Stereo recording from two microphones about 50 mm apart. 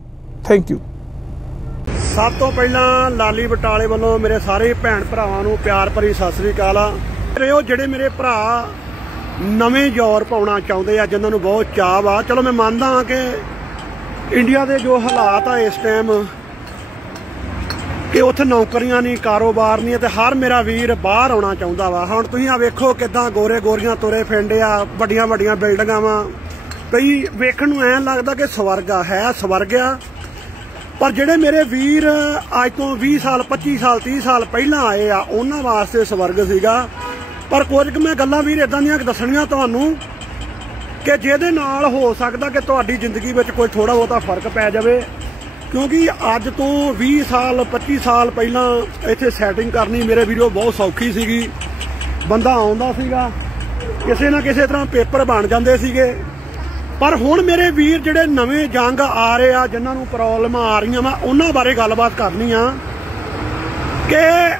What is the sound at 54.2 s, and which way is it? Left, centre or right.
Speech, centre.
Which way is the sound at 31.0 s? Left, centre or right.
Right.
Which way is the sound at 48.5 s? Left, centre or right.
Right.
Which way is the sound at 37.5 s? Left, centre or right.
Right.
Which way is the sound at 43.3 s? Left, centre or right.
Right.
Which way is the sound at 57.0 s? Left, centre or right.
Centre.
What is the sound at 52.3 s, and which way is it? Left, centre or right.
Speech, right.